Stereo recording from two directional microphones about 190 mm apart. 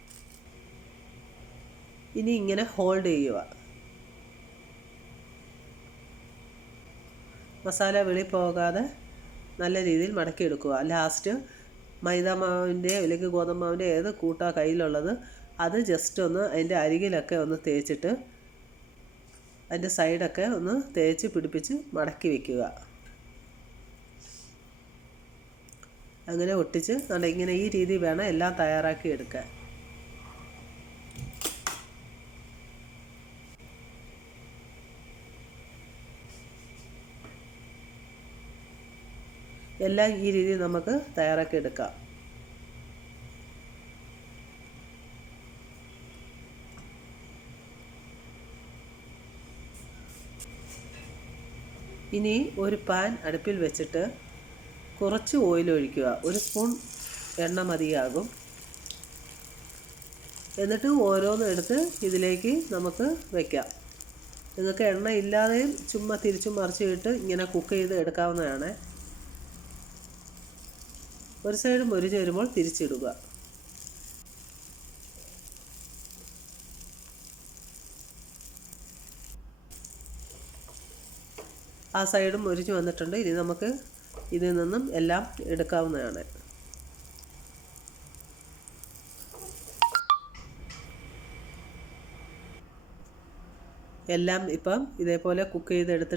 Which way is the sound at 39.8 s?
10° right (ahead or behind).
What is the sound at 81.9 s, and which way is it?
Speech, 10° right (ahead or behind).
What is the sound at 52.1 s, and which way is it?
Speech, 5° right (ahead or behind).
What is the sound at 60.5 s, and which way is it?
Speech, 10° right (ahead or behind).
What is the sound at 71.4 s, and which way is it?
Speech, 10° right (ahead or behind).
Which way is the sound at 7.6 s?
10° right (ahead or behind).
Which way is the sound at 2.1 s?
10° right (ahead or behind).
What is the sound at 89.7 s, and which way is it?
Music, 40° right (ahead or behind).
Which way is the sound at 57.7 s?
10° right (ahead or behind).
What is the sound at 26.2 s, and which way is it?
Speech, 10° right (ahead or behind).